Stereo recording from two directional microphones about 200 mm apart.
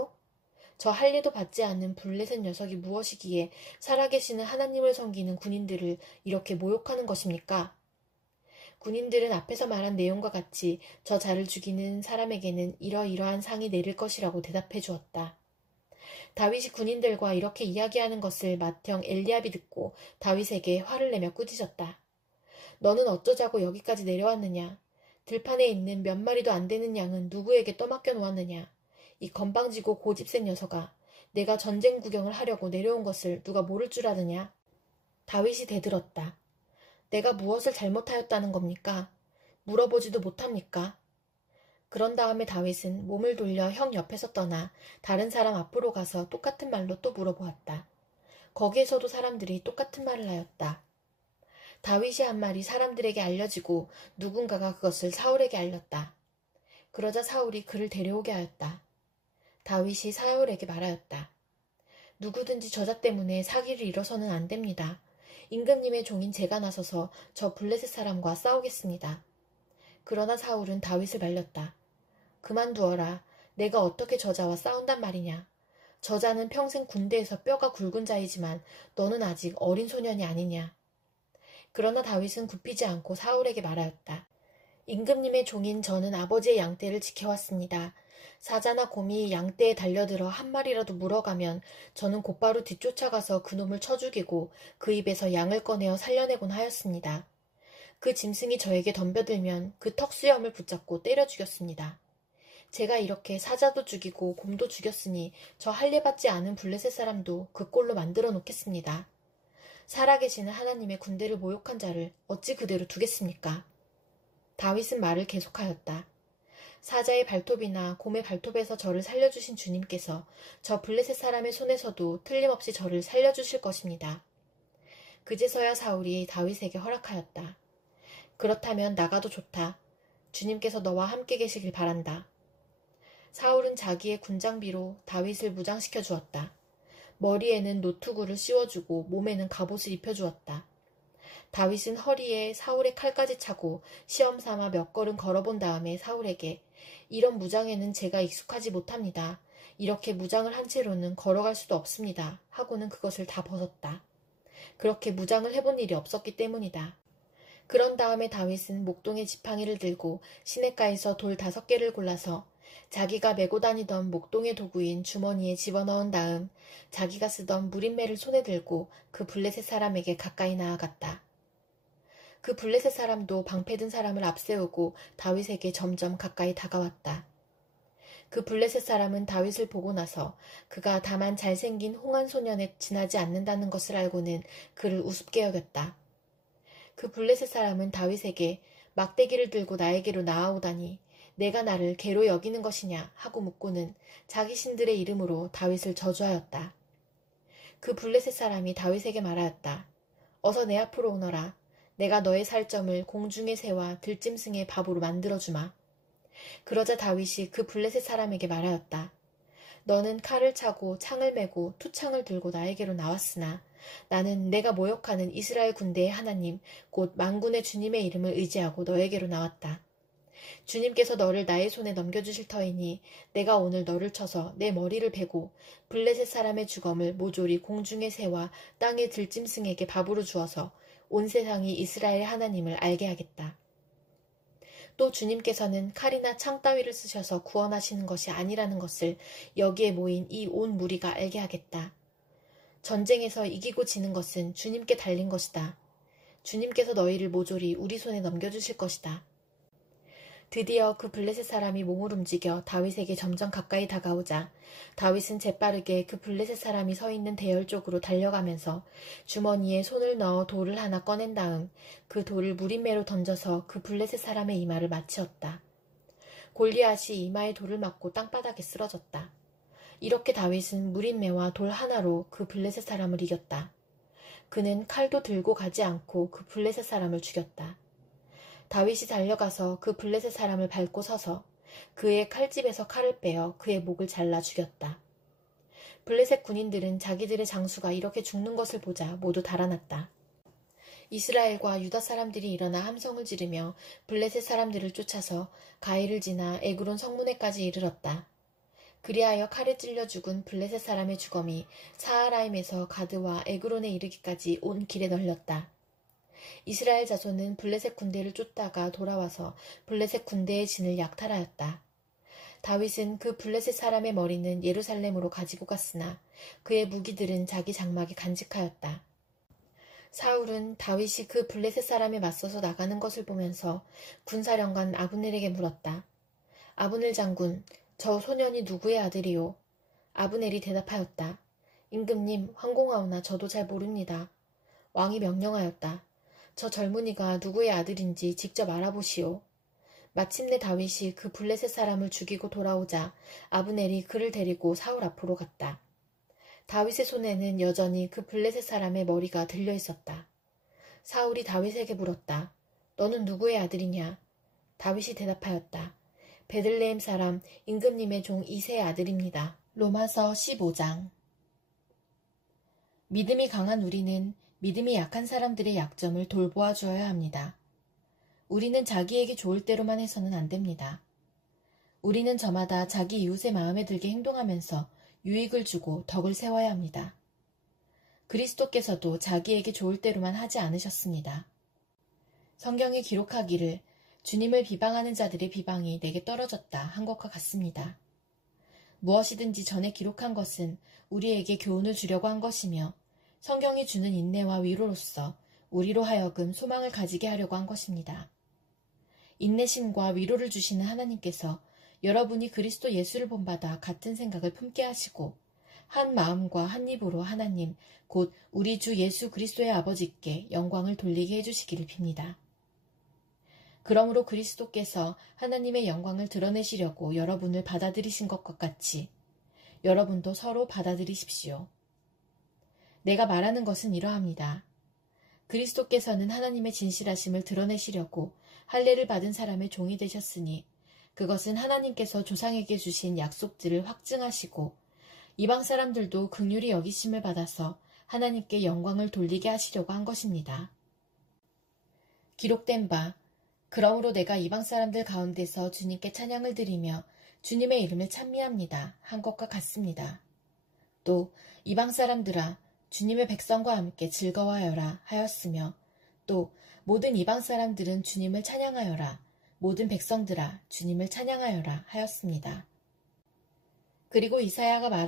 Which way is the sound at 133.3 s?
40° left (ahead or behind).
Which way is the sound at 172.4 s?
40° left (ahead or behind).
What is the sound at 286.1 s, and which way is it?
A woman's voice, 40° left (ahead or behind).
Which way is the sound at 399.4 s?
35° left (ahead or behind).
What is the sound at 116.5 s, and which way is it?
A woman's voice, 40° left (ahead or behind).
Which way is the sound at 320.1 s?
40° left (ahead or behind).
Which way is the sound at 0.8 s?
40° left (ahead or behind).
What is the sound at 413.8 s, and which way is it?
A woman's voice, 35° left (ahead or behind).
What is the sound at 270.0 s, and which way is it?
Speech, 35° left (ahead or behind).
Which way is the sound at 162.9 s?
40° left (ahead or behind).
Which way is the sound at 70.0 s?
40° left (ahead or behind).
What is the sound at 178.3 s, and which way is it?
A woman's voice, 40° left (ahead or behind).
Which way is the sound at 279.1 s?
40° left (ahead or behind).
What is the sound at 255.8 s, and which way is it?
Speech, 35° left (ahead or behind).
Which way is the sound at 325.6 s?
40° left (ahead or behind).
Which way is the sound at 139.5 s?
40° left (ahead or behind).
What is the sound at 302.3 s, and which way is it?
A woman's voice, 40° left (ahead or behind).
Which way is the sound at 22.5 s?
40° left (ahead or behind).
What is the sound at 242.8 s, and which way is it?
Speech, 40° left (ahead or behind).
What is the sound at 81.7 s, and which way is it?
Speech, 40° left (ahead or behind).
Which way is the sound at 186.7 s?
40° left (ahead or behind).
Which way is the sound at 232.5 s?
40° left (ahead or behind).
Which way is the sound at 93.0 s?
35° left (ahead or behind).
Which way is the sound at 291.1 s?
40° left (ahead or behind).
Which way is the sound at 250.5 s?
40° left (ahead or behind).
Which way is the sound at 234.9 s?
40° left (ahead or behind).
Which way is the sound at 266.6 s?
35° left (ahead or behind).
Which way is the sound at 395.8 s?
35° left (ahead or behind).